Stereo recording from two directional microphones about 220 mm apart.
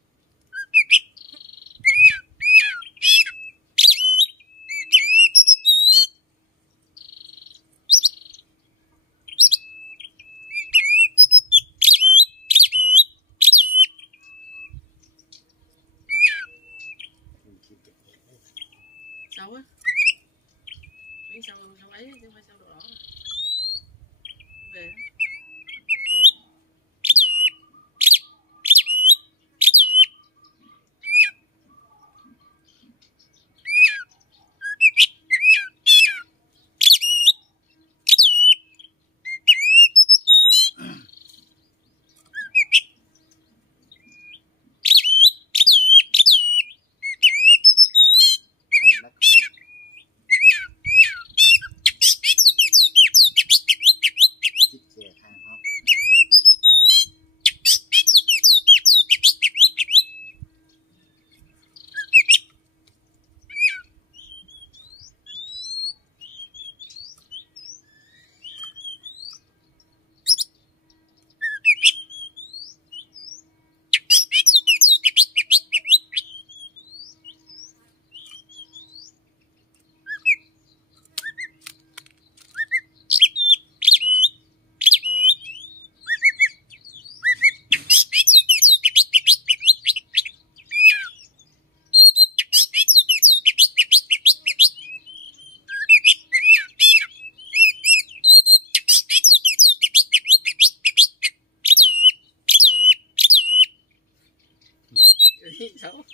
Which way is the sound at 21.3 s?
45° left (ahead or behind).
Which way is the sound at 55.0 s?
40° left (ahead or behind).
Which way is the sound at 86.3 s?
40° left (ahead or behind).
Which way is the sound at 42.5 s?
Centre (ahead or behind).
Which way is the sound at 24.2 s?
40° left (ahead or behind).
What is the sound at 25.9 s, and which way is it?
Bird, 5° right (ahead or behind).